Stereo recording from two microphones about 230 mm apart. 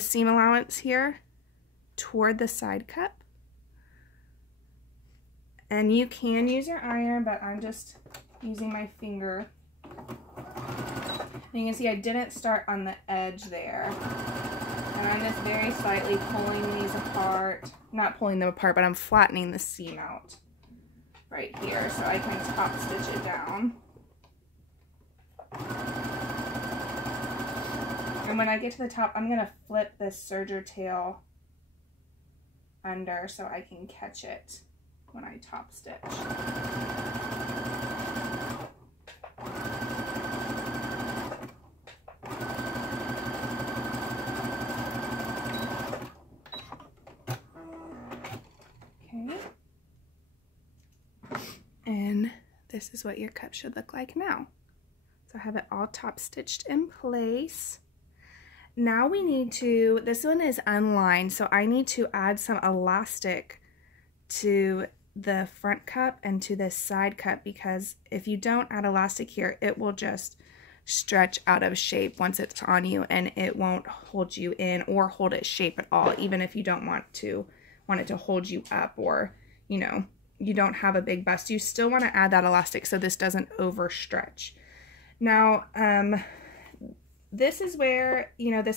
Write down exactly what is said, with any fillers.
seam allowance here toward the side cup. And you can use your iron, but I'm just using my finger. And you can see I didn't start on the edge there. And I'm just very slightly pulling these apart. Not pulling them apart, but I'm flattening the seam out right here so I can top stitch it down. And when I get to the top, I'm going to flip this serger tail under so I can catch it when I top stitch. Okay. And this is what your cup should look like now. So I have it all top stitched in place. Now we need to, this one is unlined, so I need to add some elastic to the front cup and to this side cup, because if you don't add elastic here, it will just stretch out of shape once it's on you, and it won't hold you in or hold its shape at all, even if you don't want to want it to hold you up, or you know, you don't have a big bust. You still want to add that elastic so this doesn't overstretch. Now, um, this is where, you know, this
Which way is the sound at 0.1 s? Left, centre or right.
Left.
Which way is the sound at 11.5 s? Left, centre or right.
Left.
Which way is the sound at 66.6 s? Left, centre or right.
Left.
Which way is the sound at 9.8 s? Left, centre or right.
Centre.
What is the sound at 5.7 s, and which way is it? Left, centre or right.
Speech, left.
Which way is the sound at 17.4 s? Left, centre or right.
Left.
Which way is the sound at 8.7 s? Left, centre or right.
Left.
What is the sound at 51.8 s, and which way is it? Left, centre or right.
Speech, left.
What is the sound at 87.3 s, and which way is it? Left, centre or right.
Speech, left.